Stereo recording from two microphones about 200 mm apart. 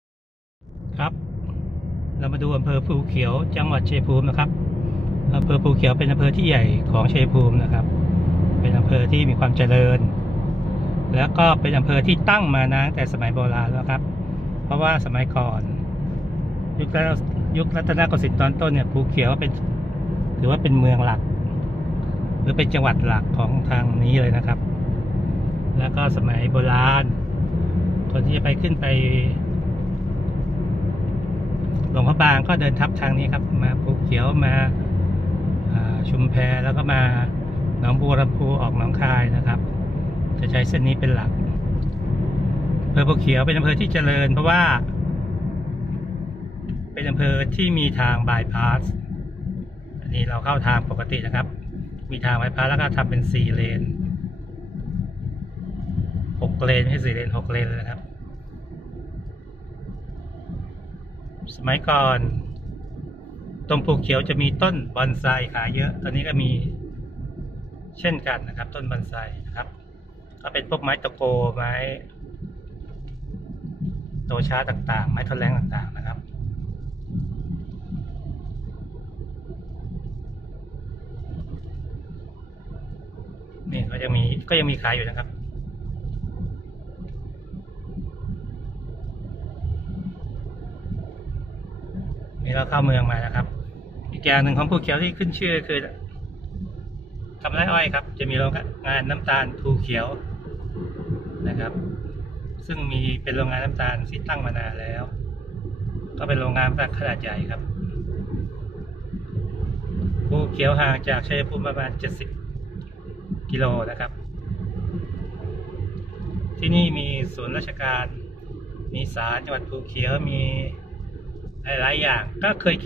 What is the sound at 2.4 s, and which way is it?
Speech, centre (ahead or behind).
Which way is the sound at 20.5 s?
10° right (ahead or behind).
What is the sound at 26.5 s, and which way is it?
Speech, 5° right (ahead or behind).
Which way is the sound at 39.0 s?
10° right (ahead or behind).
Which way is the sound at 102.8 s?
Centre (ahead or behind).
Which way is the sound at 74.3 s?
15° left (ahead or behind).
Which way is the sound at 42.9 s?
Centre (ahead or behind).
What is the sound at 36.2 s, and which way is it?
Speech, 5° right (ahead or behind).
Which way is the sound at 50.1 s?
5° left (ahead or behind).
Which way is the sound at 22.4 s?
Centre (ahead or behind).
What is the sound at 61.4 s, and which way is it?
Speech, 10° left (ahead or behind).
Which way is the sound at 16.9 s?
10° right (ahead or behind).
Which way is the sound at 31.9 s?
5° right (ahead or behind).